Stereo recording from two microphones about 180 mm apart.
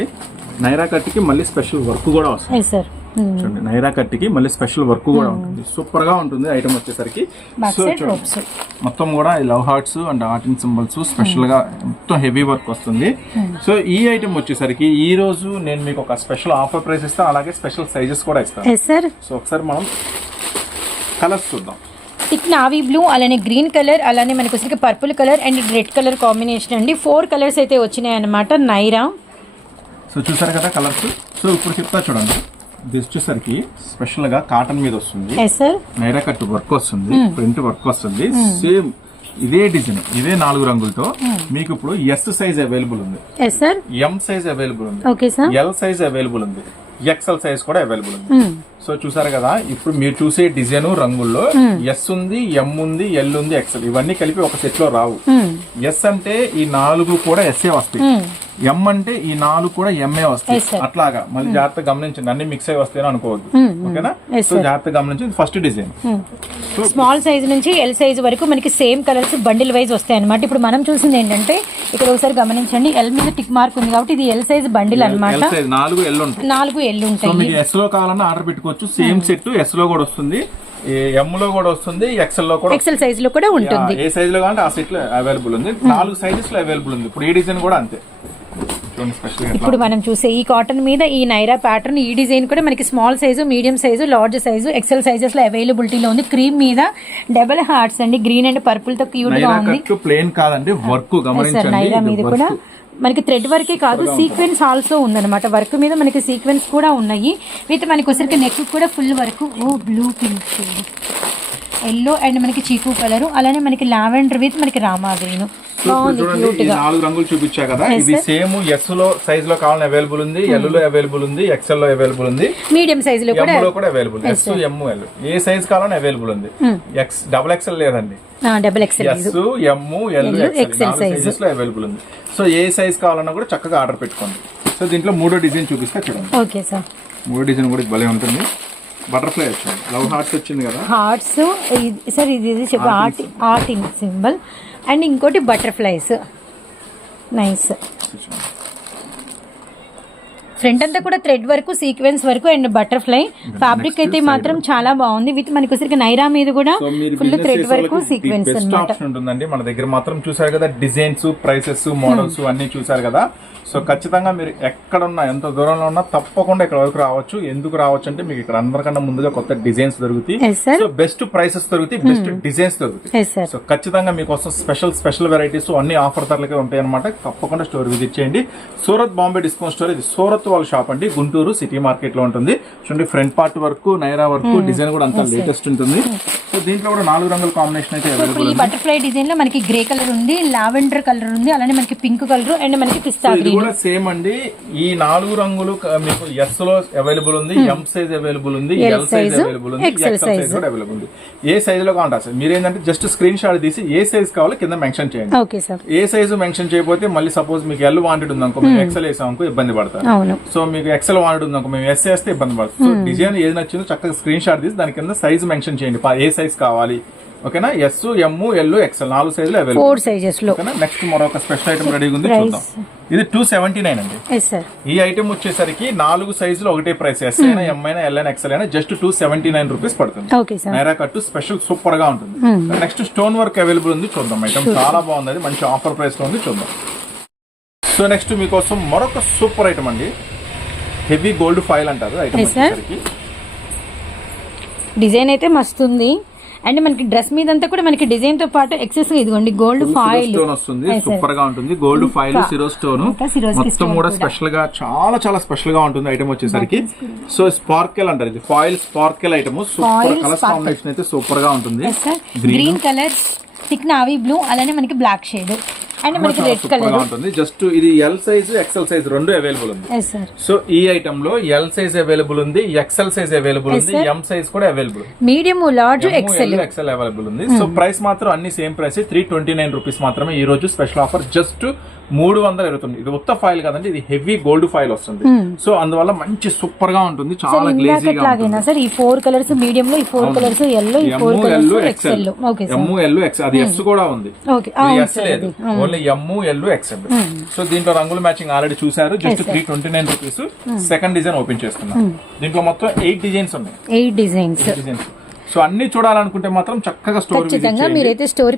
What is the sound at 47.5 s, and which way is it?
Speech, centre (ahead or behind).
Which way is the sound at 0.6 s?
10° right (ahead or behind).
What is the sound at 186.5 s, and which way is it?
Speech, 15° right (ahead or behind).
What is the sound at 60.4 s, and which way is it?
Speech, centre (ahead or behind).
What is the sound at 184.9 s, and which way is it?
Speech, 35° left (ahead or behind).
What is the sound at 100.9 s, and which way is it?
Speech, 5° left (ahead or behind).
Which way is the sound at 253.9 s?
10° right (ahead or behind).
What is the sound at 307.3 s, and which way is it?
Speech, 20° left (ahead or behind).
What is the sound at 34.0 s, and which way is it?
Speech, 5° right (ahead or behind).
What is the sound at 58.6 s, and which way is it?
Speech, 15° right (ahead or behind).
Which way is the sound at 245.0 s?
Centre (ahead or behind).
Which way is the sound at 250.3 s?
15° right (ahead or behind).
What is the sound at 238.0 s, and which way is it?
Speech, centre (ahead or behind).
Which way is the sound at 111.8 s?
Centre (ahead or behind).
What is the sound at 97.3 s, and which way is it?
A woman's voice, 10° right (ahead or behind).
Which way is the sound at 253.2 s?
10° left (ahead or behind).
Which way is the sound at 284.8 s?
Centre (ahead or behind).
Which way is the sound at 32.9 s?
30° right (ahead or behind).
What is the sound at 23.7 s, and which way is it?
Speech, centre (ahead or behind).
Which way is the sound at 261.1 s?
15° left (ahead or behind).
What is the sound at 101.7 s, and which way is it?
A woman's voice, 10° right (ahead or behind).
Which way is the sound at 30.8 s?
15° right (ahead or behind).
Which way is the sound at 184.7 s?
20° left (ahead or behind).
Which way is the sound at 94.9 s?
Centre (ahead or behind).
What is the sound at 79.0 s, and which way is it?
Speech, 10° right (ahead or behind).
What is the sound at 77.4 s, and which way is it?
A man's voice, 25° right (ahead or behind).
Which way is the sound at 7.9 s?
15° right (ahead or behind).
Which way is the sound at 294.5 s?
Centre (ahead or behind).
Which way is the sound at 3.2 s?
15° left (ahead or behind).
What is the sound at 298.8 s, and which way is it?
Speech, 15° right (ahead or behind).